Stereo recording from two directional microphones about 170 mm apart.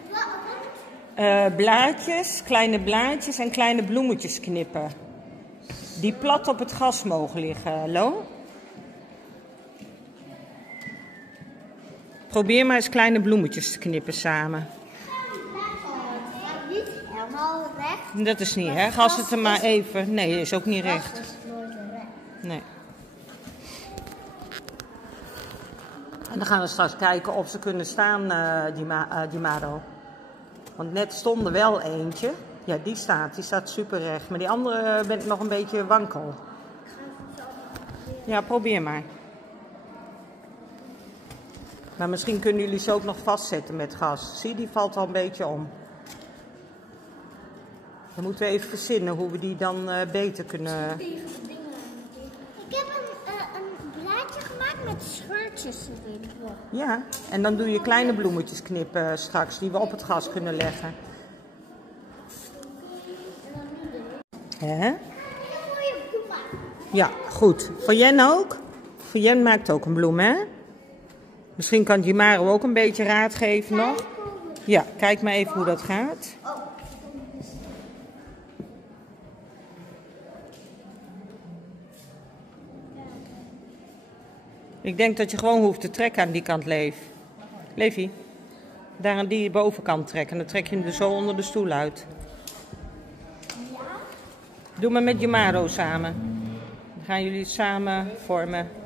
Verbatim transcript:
Uh, blaadjes, kleine blaadjes en kleine bloemetjes knippen. Die plat op het gas mogen liggen, Lo. Probeer maar eens kleine bloemetjes te knippen samen. Niet helemaal recht. Dat is niet erg, als het er maar even... Nee, is ook niet recht. Nee. En dan gaan we straks kijken of ze kunnen staan, uh, die, ma uh, die Maro. Want net stond er wel eentje. Ja, die staat. Die staat super recht. Maar die andere bent nog een beetje wankel. Ja, probeer maar. Maar misschien kunnen jullie ze ook nog vastzetten met gas. Zie, die valt al een beetje om. Dan moeten we even verzinnen hoe we die dan uh, beter kunnen... Ik heb een, uh, een blaadje gemaakt met scheurtjes erin. Ja, en dan doe je kleine bloemetjes knippen straks, die we op het gas kunnen leggen. Hè? Ja, goed. Voor Jen ook? Voor Jen maakt ook een bloem, hè? Misschien kan Jimaro ook een beetje raad geven nog. Ja, kijk maar even hoe dat gaat. Ik denk dat je gewoon hoeft te trekken aan die kant, Leef. Leefie, daar aan die bovenkant trekken. Dan trek je hem er zo onder de stoel uit. Doe maar met Jimaro samen. Dan gaan jullie het samen vormen.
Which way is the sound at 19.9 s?
Centre (ahead or behind).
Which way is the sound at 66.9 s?
20° left (ahead or behind).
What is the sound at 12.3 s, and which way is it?
Speech, 5° left (ahead or behind).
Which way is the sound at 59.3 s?
20° left (ahead or behind).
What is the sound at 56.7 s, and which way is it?
A woman's voice, 20° left (ahead or behind).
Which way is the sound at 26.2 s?
20° left (ahead or behind).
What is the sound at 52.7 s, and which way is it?
Children playing, 90° left.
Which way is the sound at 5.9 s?
10° left (ahead or behind).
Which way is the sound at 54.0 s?
80° left.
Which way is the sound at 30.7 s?
20° left (ahead or behind).